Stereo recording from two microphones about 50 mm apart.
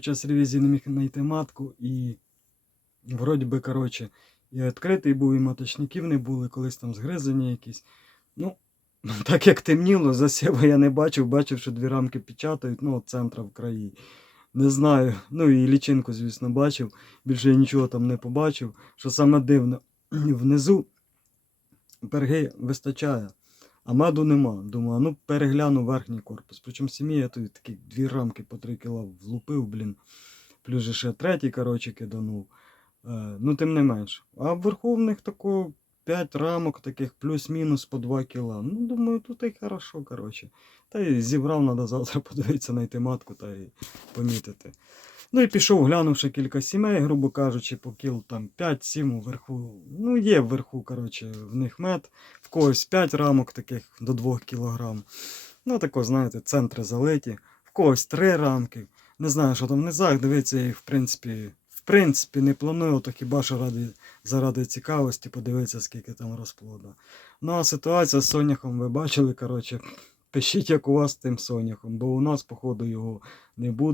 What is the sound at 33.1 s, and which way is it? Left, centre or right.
Speech, left.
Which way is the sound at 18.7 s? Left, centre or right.
Left.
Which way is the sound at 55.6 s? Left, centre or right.
Left.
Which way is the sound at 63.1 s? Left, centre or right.
Left.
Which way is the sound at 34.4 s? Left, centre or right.
Centre.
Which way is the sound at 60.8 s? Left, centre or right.
Left.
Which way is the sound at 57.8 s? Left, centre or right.
Left.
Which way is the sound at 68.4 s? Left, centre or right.
Centre.